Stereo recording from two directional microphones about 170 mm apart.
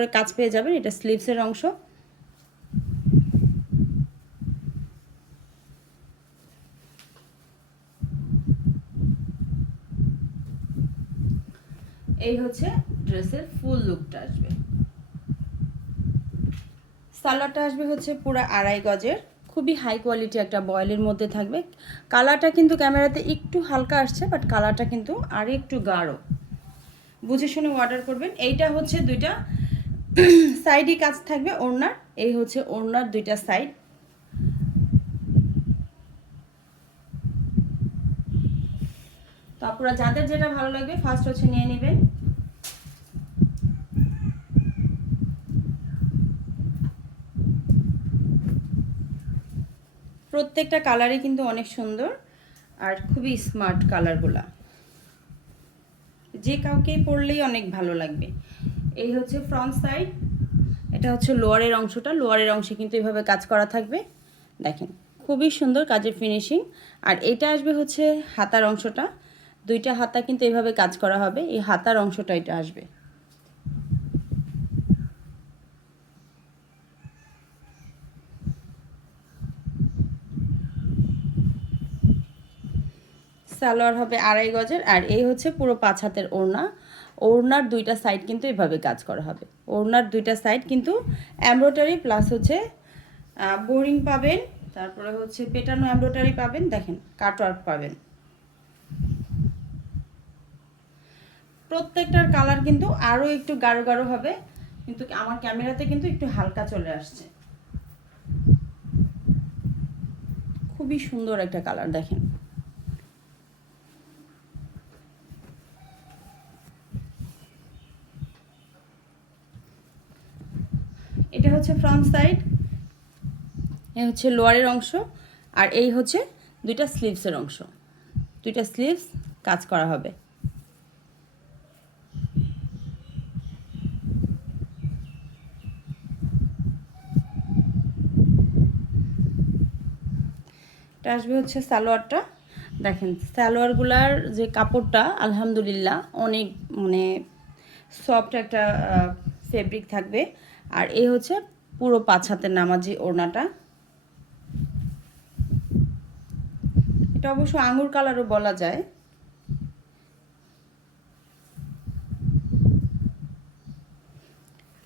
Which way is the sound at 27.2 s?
40° right (ahead or behind).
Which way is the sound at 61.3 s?
35° right (ahead or behind).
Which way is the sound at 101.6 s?
55° right (ahead or behind).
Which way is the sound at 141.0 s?
45° right (ahead or behind).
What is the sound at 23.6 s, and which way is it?
A woman's voice, 20° right (ahead or behind).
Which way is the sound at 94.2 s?
45° right (ahead or behind).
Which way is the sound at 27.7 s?
50° right (ahead or behind).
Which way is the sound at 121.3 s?
60° right (ahead or behind).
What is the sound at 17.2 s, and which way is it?
A woman's voice, 25° right (ahead or behind).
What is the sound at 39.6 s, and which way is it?
A woman's voice, 65° right (ahead or behind).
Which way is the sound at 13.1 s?
70° right (ahead or behind).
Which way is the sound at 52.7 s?
55° right (ahead or behind).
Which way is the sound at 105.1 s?
70° right (ahead or behind).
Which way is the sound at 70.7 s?
25° right (ahead or behind).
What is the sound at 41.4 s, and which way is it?
A woman's voice, 55° right (ahead or behind).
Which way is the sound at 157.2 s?
45° right (ahead or behind).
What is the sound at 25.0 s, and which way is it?
Speech, 40° right (ahead or behind).